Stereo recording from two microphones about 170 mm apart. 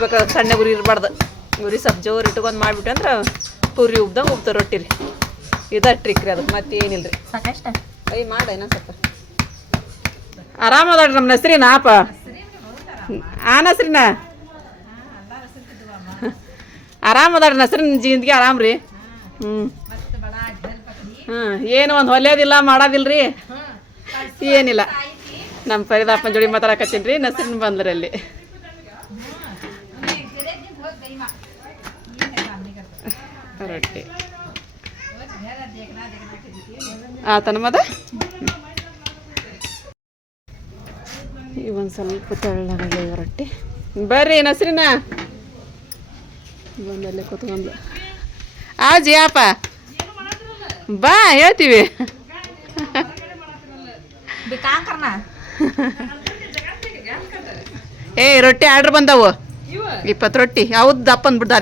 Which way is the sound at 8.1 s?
20° left (ahead or behind).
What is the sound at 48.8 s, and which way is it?
A woman's voice, centre (ahead or behind).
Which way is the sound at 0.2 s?
5° left (ahead or behind).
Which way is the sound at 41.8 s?
5° left (ahead or behind).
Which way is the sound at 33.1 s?
5° left (ahead or behind).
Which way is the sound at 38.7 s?
55° right (ahead or behind).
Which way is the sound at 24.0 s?
5° left (ahead or behind).